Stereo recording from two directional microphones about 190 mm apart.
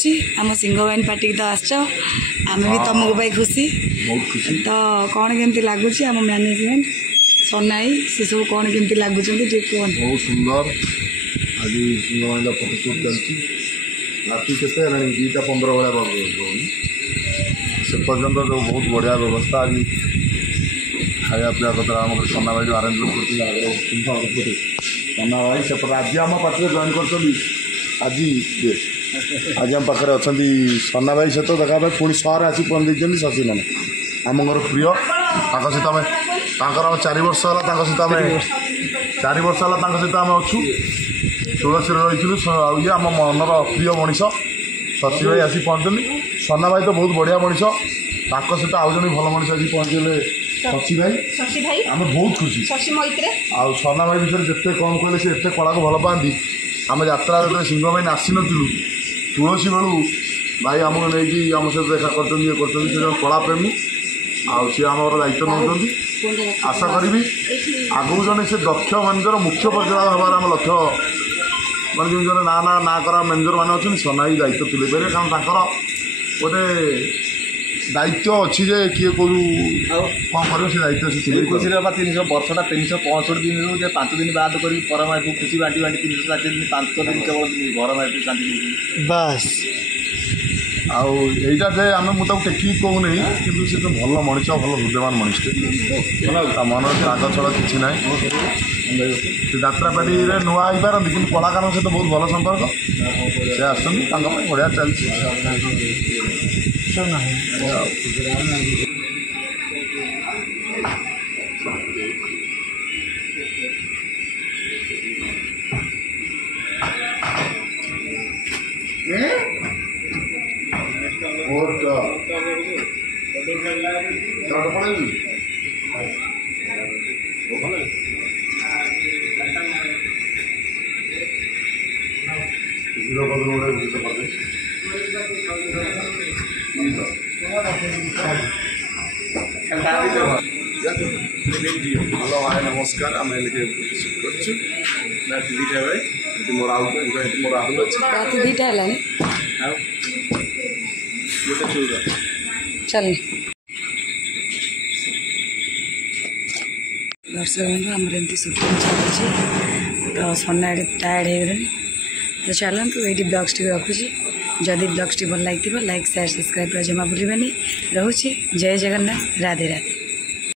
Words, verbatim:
आम सिंहवाहिनी पार्टी तो आस आम भी तुमको पाई खुशी तो कौन केमती लगुच आम मैनेजमेंट सनाई सी सब कौन केमती लगुच बहुत सुंदर आज सिंहवाहिनी फोटो चलती राति के दुईटा पंद्रह भाया से पर्यटन जो बहुत बढ़िया व्यवस्था आज खाया पीवा कथा आम सना भाई जो आरेंजमेंट कर सना भाई सेपटे आज आम पार्टी जॉइन कर आज आज आम पाखे अच्छा सना भाई सहित देखा पुणी सहर आसी पहुँची शशि मैंने आम घर प्रिय सहित आम तर चार वर्ष है सहित आम चार वर्ष है सहित आम अच्छू तुलसी रही आम मनर प्रिय मनीष शशि भाई आसी पहुँचली सना भाई तो बहुत बढ़िया मनीष सहित आउ जन भल मनीष आसी पहुँचले शशि भाई शशि भाई आम बहुत खुशी शशि मैत्रे आ सना भाई विषय जिते कम कहले से एत कला को भल पाती आम यात्रा जो सिंहवाहिनी आसी नु तुलसी बेलू भाई आमको नहीं आम सहित देखा कर कला प्रेमी आम दायित्व नौकरी आशा करी आगू जन से दक्ष मैनेजर मुख्य पर्याय हमारे आम लक्ष्य मैंने जो जन ना ना ना करा मैनेजर मैंने अच्छे सना ही दायित्व तुले पारे कारण गोटे दायित्व अच्छी जे किए कौन कर दायित्व से खुशी तीन सौ वर्षटा तीन सौ पचसठ दिन रू पांच दिन बाद कर परमाय को खुशी बांटी बांटी तीन सौ षाठी दिन पांच दिन केवल परमाय को शांति बस आईटा जे आम मुझे टेक कहूनी कि से तो भल मनीष भल हृदयवान मनीषटे मन राग छड़ा कि ना यात्रा पार्टी नुआ हो पारती कि कलाकार सहित बहुत भल संपर्क से आसता बढ़िया चलती हेलो हाय नमस्कार आम रात दुईटा बेले मोर आउट मोर आउट अच्छे रात दुईटा है चल दर्शक बंधु आमर एमती सुटिंग चलती तो सन्ना टायर्ड हो गले तो चलतु ये ब्लग्स टी रखुची जदि ब्लग्स टी भल लगी लाइक शेयर सब्सक्राइब कर जमा भूलें रोचे जय जगन्नाथ राधे राधे।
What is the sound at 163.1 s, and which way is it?
Speech, 15° left (ahead or behind).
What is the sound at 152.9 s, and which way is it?
Speech, centre (ahead or behind).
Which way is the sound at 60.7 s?
5° left (ahead or behind).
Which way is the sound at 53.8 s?
30° left (ahead or behind).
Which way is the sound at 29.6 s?
30° left (ahead or behind).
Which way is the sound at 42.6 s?
Centre (ahead or behind).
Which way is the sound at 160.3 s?
Centre (ahead or behind).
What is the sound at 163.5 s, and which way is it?
Speech, centre (ahead or behind).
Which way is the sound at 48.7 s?
25° left (ahead or behind).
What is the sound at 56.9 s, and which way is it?
A man's voice, centre (ahead or behind).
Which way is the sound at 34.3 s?
45° left (ahead or behind).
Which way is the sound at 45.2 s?
Centre (ahead or behind).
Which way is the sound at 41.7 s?
5° right (ahead or behind).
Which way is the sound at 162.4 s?
Centre (ahead or behind).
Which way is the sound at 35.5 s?
Centre (ahead or behind).